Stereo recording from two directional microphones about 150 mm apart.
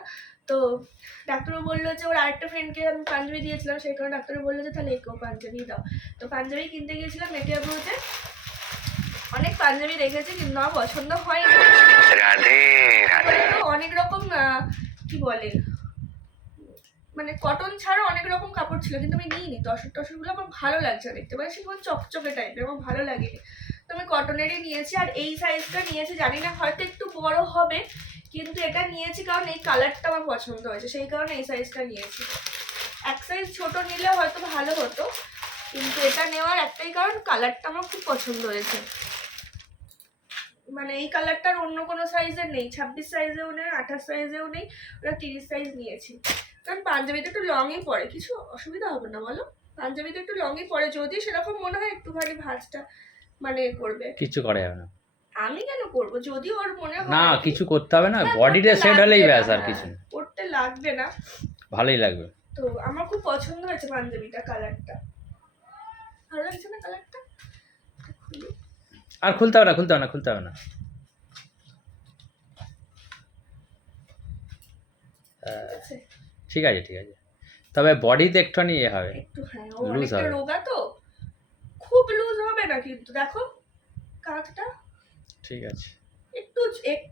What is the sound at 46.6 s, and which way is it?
A woman's voice, centre (ahead or behind).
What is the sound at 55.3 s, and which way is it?
A woman's voice, centre (ahead or behind).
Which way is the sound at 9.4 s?
5° left (ahead or behind).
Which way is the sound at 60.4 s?
Centre (ahead or behind).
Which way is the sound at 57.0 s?
20° left (ahead or behind).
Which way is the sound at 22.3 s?
5° left (ahead or behind).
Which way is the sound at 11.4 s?
80° right.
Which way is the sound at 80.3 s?
5° left (ahead or behind).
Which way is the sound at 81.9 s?
5° left (ahead or behind).